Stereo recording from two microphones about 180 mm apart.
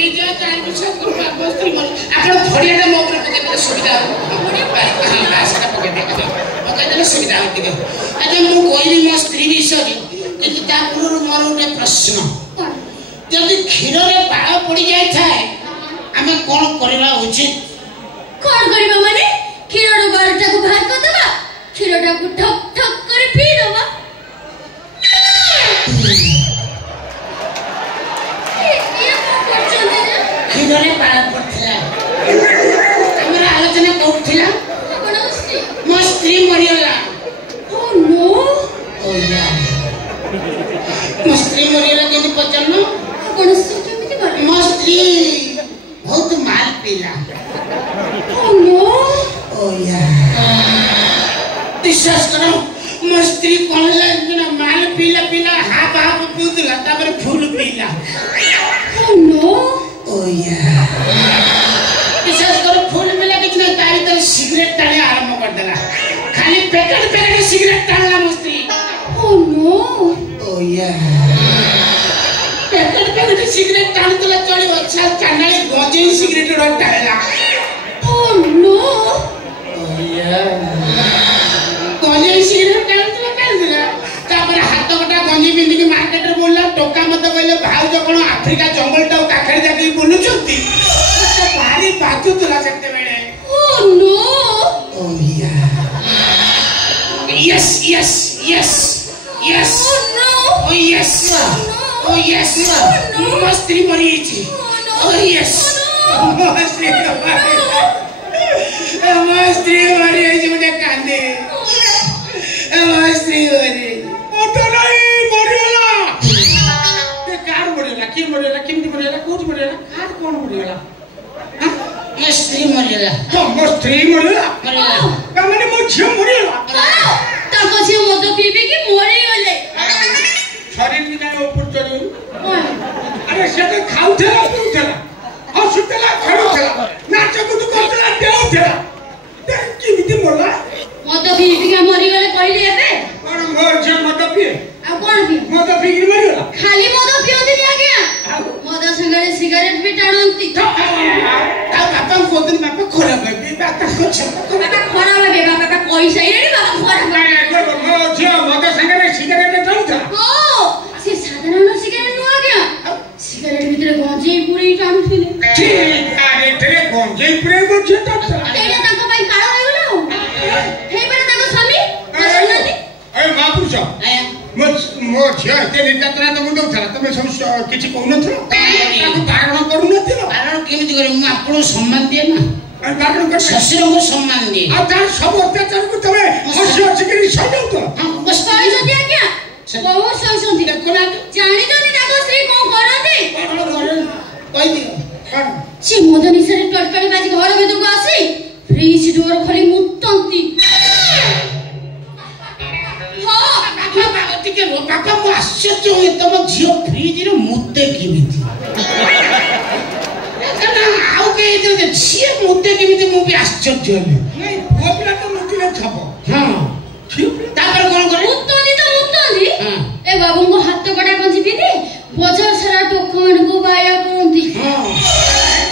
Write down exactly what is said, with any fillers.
ये जान विश्वास कर बस कर आपण घोड़ियाटा मो ऊपर पके दे सुविधा घोड़िया पास का पके दे पके दे सुविधा होती है अरे मु कोई मो स्त्री विषय कि ता पूर्व मोर उठे प्रश्न जब क्षीर रे बाळ पड़ी जाय थाए हमें कोन करबा उचित कोन करबा माने क्षीर रो बाळटा को बाहर कर देबा क्षीरटा को ठक ठक कर पी देबा क्षीर रे बाळ पड़थिला हमरा आलोचना करथिला कोन स्त्री मो स्त्री मरियला ओ नो ओ या मो स्त्री मरियला केनी पचनो कोन स्त्री केमिति मरि मो स्त्री बहुत माल पीला ओ नो ओ या विश्वास करो मो स्त्री कोन ना माल पीला पीला हाफ हाफ पीउतला तापर फुल पीला ओ नो ओ या विश्वास करो फुल पीला कितना तारी तर सिगरेट टाले आरंभ कर देला खाली पैकेट पैकेट सिगरेट टालला मो स्त्री ओ नो ओ या पैकेट पैकेट सिगरेट टालतला चली अच्छा कानाले गजे सिगरेट रो टालला ओ नो ओ या गजे सिगरेट टालतला टालतला तापर हाथ गोटा गंजी बिंदी के मार्केट रे बोलला टोका मत कहले भाउज कोन अफ्रीका जंगल टा काखरे जाके बोलु छथि तो भारी बातु तुला सकते बेले ओ नो ओ या yes yes yes yes oh no ओ यस ओ यस मो स्त्री मरि छी ओ यस मो स्त्री मो स्त्री मरि छी मुझे कांदे मो स्त्री मरि ओतो नहीं मरियला ते कार मरियला की मरियला किमति मरियला कोठी मरियला कार कोन मरियला मो स्त्री मरियला तो मो स्त्री मरियला मरियला का माने मो झियो मरियला ता कसी मद पीबी की मरि गले शरीर की काय ऊपर चढ़ी अरे से तो खाउथला पीउथला हसुतला खेलुथला नाच कुद करथला देउथला ते किमिति मरला मद पीबी के मरि गले कहली एबे कोन मोर जे मद पी आ कोन पी मद पी की मरि गला खाली मद पियोती आज्ञा मद संगरे सिगरेट भी टाणंती ता बापा कोदिन बापा खरा बे बापा को छप बापा खरा बे बापा कोई सही रे बापा खरा बे मोर जे मद संगरे सिगरेट टाणुथा ओ से साधारण सिगरेट नो आज्ञा सिगरेट भीतर गंजे पुरी टाणुथिले ठीक अरे तेरे गंजे पुरे गंजे टाणुथा तेरे ताको भाई काळो होय गलो हे बरे ताको स्वामी बसनाती ए महापुरुष आया मो मो झिया ते निर्यातना त मुंडो थला तमे सब किछि कहू नथलो ताको कारण करू नथिलो कारण केमिति करी म आपन सम्मान दिए ना आ कारण कर ससुर को सम्मान दिए आ तार सब अत्याचार को तमे हसी हसी करी सजौ तो हां बस पाई जदी आज्ञा बहुत सौसंती देखला जानि जदी ताको श्री को करते कोन करन कहि दियो कोन सी मोदनी सरे टटकली बाजी घर भीतर को आसी फ्रिज डोर खोली मुत्तंती के रो पापा को आश्चर्य होय तम झियो फ्रिज रे मुद्दे किमिति एतना आउ के जे झियो मुद्दे किमिति मु भी आश्चर्य होले नहीं भोपला तो मुतिले छबो हां ठीक तापर कोन करे मुत्तंदी तो मुत्तंदी ए बाबू को हाथ कटा कंजी भी दे बजार सारा टोक मन को बाया कोंती हां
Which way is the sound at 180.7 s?
60° right (ahead or behind).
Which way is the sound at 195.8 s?
60° right (ahead or behind).